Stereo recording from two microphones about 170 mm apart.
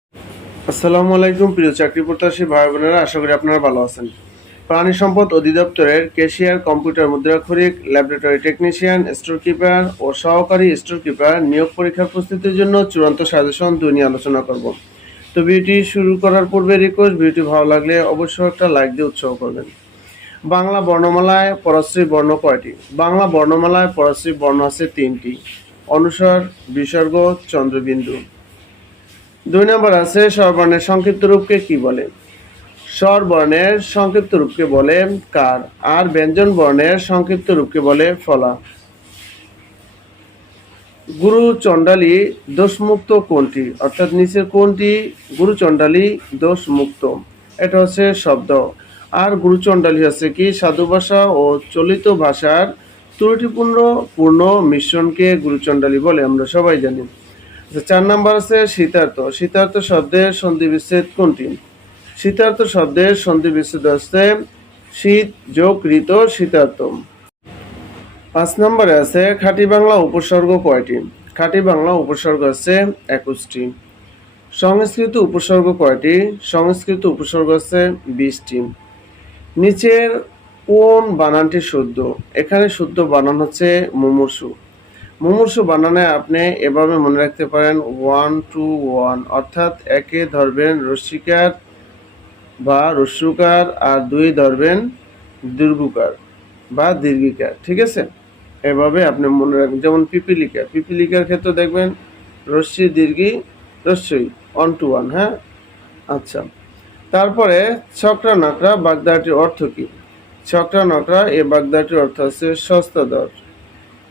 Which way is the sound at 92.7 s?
40° left (ahead or behind).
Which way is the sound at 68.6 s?
40° left (ahead or behind).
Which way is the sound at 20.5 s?
45° left (ahead or behind).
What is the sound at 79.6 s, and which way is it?
Speech, 45° left (ahead or behind).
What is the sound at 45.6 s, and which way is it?
Speech, 45° left (ahead or behind).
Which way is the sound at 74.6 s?
40° left (ahead or behind).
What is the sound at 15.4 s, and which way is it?
Speech, 45° left (ahead or behind).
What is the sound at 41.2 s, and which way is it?
Speech, 40° left (ahead or behind).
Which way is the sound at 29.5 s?
45° left (ahead or behind).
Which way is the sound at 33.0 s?
45° left (ahead or behind).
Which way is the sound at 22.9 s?
45° left (ahead or behind).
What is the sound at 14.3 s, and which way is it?
Speech, 35° left (ahead or behind).